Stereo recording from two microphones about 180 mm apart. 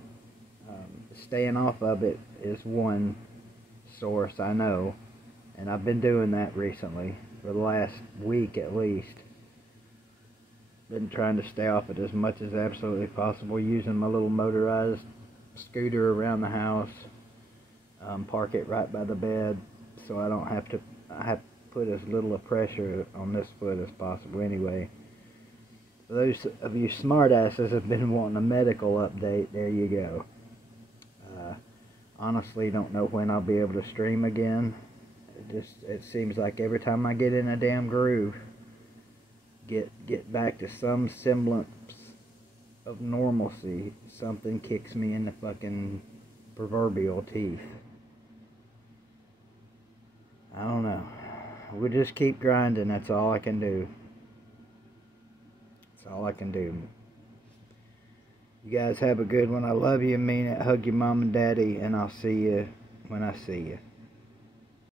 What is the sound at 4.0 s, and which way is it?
Speech, 15° left (ahead or behind).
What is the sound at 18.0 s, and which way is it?
Speech, 10° left (ahead or behind).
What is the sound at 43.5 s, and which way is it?
Speech, 15° left (ahead or behind).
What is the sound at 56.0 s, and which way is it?
Speech, 10° left (ahead or behind).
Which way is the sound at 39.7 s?
15° left (ahead or behind).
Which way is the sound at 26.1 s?
15° left (ahead or behind).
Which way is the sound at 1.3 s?
10° left (ahead or behind).